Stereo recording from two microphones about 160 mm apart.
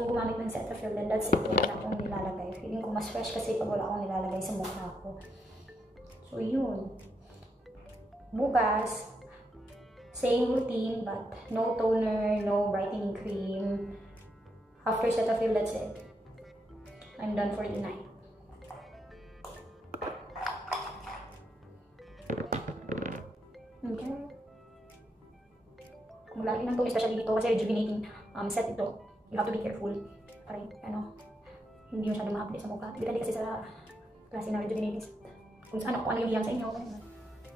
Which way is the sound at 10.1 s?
5° right (ahead or behind).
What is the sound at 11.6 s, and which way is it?
Speech, centre (ahead or behind).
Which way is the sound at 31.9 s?
5° right (ahead or behind).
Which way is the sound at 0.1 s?
5° right (ahead or behind).